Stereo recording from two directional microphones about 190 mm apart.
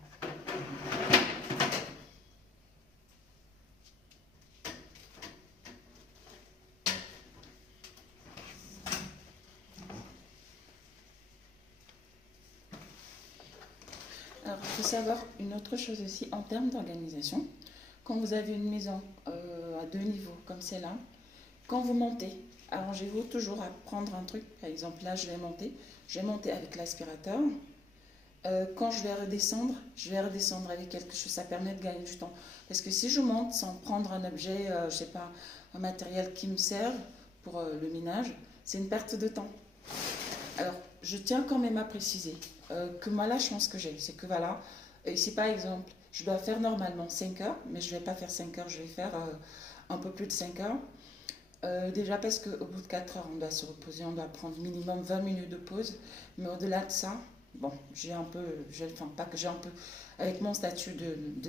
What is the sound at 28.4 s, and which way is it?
Speech, 15° right (ahead or behind).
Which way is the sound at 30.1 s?
15° right (ahead or behind).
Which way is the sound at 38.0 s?
15° right (ahead or behind).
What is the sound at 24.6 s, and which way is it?
Speech, 15° right (ahead or behind).